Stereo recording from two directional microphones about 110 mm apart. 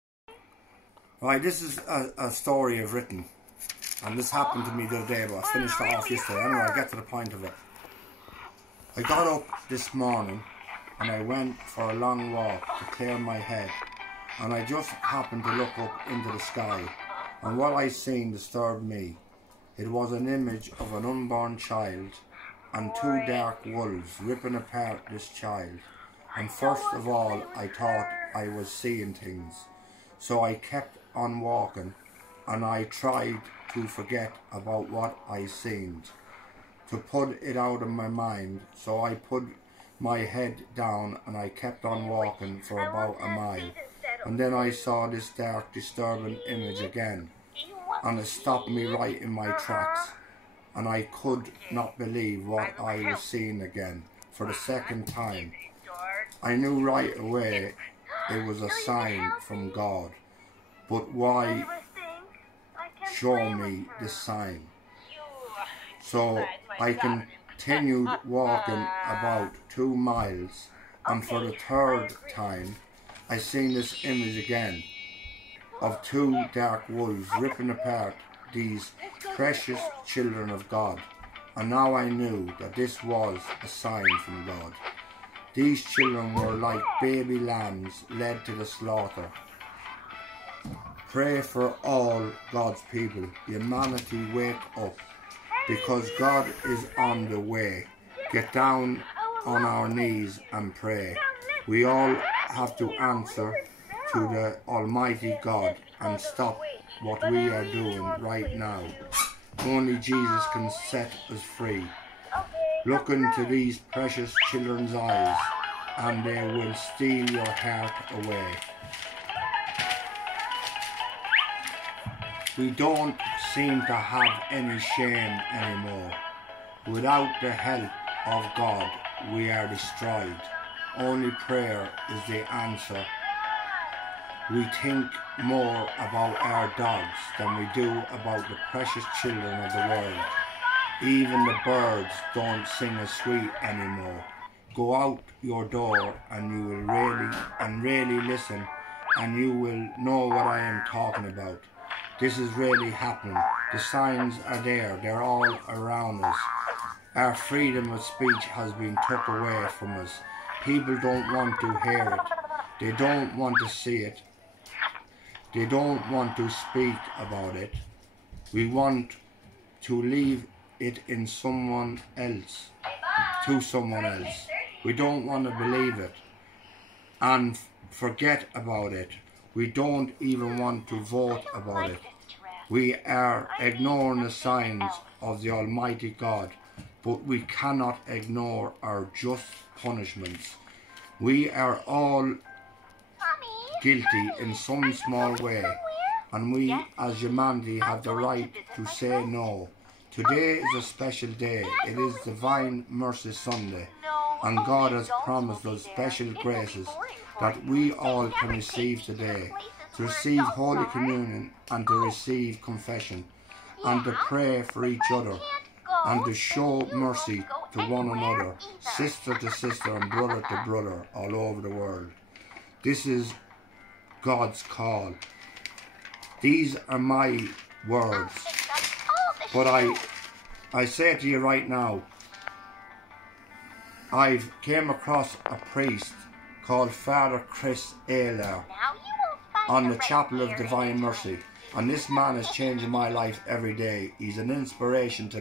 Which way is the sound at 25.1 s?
30° right (ahead or behind).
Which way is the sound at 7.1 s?
20° right (ahead or behind).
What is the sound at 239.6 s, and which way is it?
Speech, 50° right (ahead or behind).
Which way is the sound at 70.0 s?
35° right (ahead or behind).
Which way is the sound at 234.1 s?
40° right (ahead or behind).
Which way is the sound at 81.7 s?
30° right (ahead or behind).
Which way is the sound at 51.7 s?
Centre (ahead or behind).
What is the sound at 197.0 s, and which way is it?
Speech, 45° right (ahead or behind).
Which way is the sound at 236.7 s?
50° right (ahead or behind).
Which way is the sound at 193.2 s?
20° right (ahead or behind).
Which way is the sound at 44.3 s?
35° right (ahead or behind).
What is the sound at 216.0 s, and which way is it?
Speech, 50° right (ahead or behind).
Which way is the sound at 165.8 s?
15° right (ahead or behind).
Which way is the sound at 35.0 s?
30° right (ahead or behind).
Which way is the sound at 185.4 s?
50° right (ahead or behind).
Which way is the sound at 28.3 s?
30° right (ahead or behind).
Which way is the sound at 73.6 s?
5° right (ahead or behind).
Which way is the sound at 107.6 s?
10° right (ahead or behind).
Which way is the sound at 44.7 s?
35° right (ahead or behind).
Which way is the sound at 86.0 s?
5° right (ahead or behind).